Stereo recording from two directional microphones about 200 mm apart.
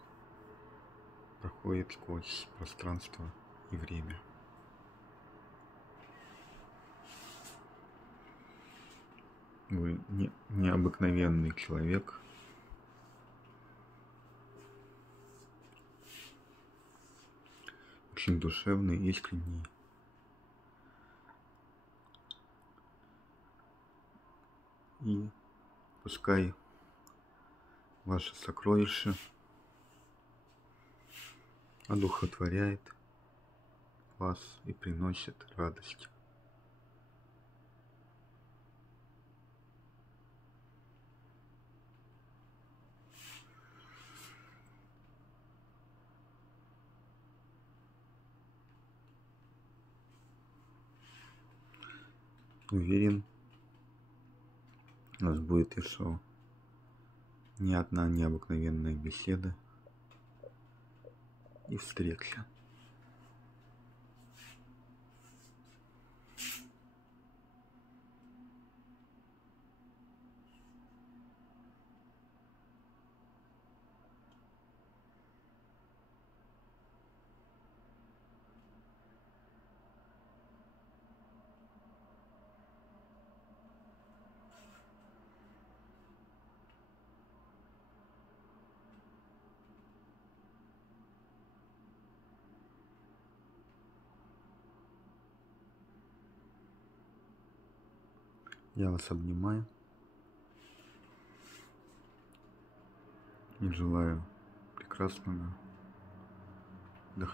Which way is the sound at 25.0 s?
Centre (ahead or behind).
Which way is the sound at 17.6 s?
5° right (ahead or behind).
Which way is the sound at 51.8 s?
15° right (ahead or behind).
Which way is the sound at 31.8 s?
5° right (ahead or behind).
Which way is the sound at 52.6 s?
20° right (ahead or behind).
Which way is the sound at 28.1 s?
Centre (ahead or behind).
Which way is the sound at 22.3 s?
5° right (ahead or behind).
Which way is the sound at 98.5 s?
10° right (ahead or behind).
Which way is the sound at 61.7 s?
15° right (ahead or behind).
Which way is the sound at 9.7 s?
5° right (ahead or behind).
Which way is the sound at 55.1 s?
15° right (ahead or behind).